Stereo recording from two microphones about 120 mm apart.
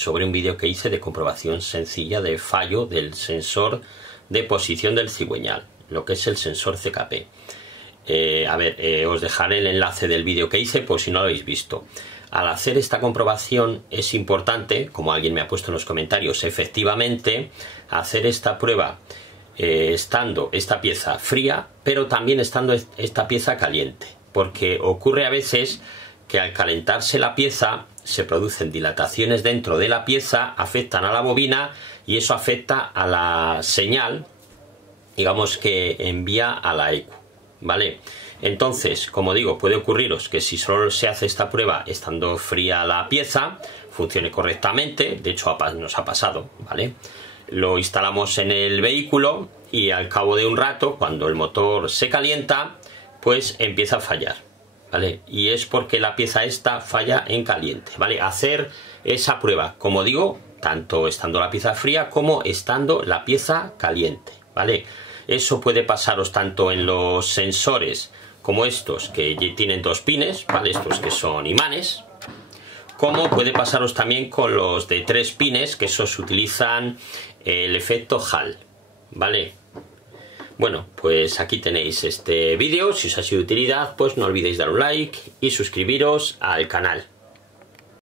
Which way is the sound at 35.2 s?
35° right (ahead or behind).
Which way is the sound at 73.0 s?
35° right (ahead or behind).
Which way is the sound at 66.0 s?
35° right (ahead or behind).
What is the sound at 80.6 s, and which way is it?
Speech, 35° right (ahead or behind).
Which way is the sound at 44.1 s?
35° right (ahead or behind).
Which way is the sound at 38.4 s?
40° right (ahead or behind).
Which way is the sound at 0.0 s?
35° right (ahead or behind).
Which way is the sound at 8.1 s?
40° right (ahead or behind).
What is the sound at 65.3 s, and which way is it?
Speech, 35° right (ahead or behind).